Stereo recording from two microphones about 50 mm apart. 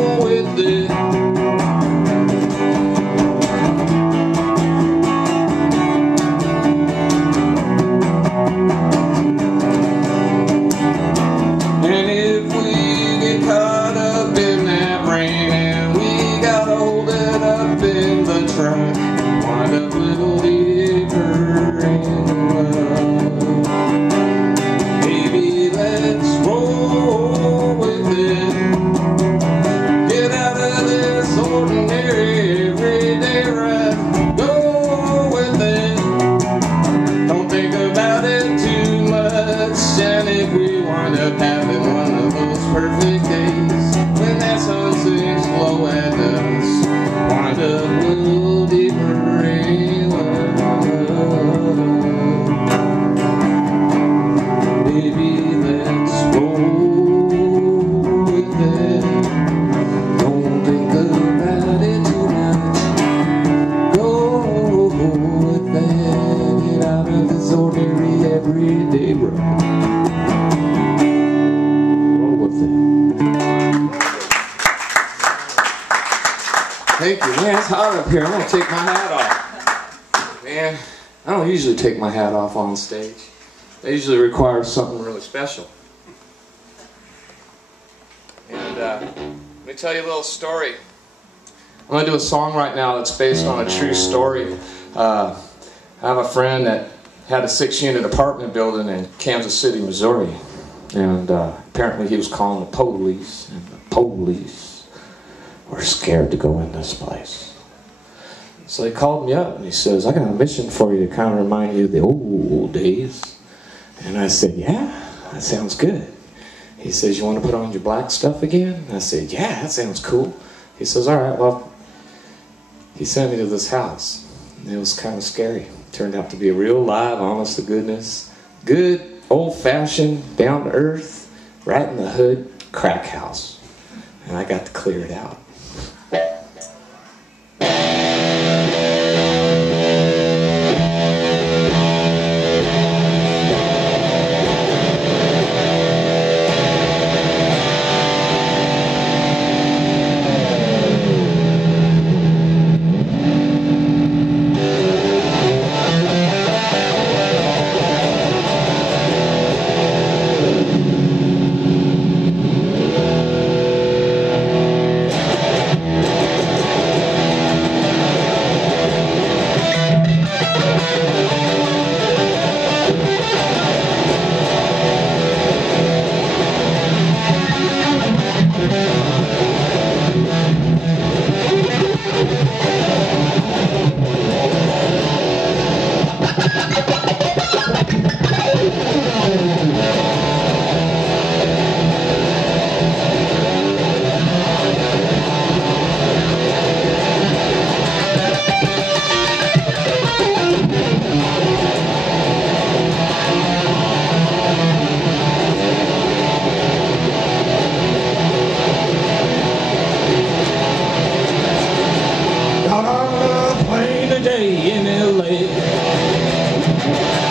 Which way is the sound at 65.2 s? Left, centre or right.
Centre.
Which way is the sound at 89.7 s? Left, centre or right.
Centre.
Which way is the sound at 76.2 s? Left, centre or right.
Left.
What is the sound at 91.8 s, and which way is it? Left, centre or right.
Speech, centre.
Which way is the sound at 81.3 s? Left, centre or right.
Centre.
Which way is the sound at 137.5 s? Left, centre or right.
Centre.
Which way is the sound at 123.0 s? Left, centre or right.
Centre.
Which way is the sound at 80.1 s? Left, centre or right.
Centre.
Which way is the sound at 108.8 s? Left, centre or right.
Centre.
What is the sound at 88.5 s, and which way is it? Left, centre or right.
Speech, centre.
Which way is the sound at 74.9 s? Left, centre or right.
Left.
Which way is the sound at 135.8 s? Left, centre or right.
Centre.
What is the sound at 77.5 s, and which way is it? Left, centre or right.
Speech, centre.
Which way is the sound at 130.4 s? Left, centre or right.
Centre.